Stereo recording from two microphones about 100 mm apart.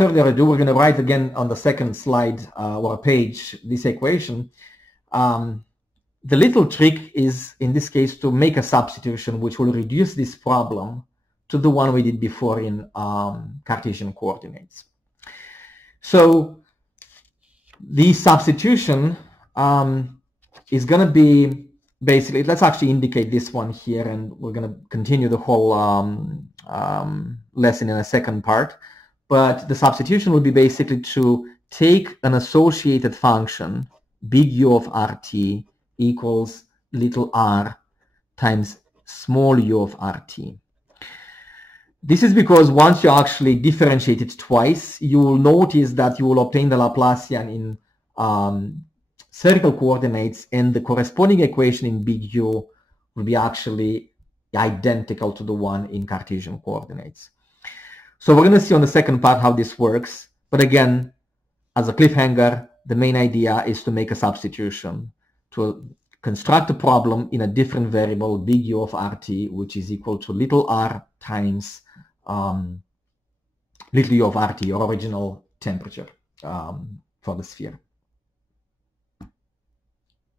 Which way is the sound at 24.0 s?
45° left (ahead or behind).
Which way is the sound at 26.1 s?
50° left (ahead or behind).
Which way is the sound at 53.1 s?
45° left (ahead or behind).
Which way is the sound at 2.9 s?
25° left (ahead or behind).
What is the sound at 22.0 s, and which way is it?
Speech, 20° left (ahead or behind).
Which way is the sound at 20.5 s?
25° left (ahead or behind).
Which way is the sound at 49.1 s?
40° left (ahead or behind).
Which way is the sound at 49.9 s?
30° left (ahead or behind).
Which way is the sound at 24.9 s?
25° left (ahead or behind).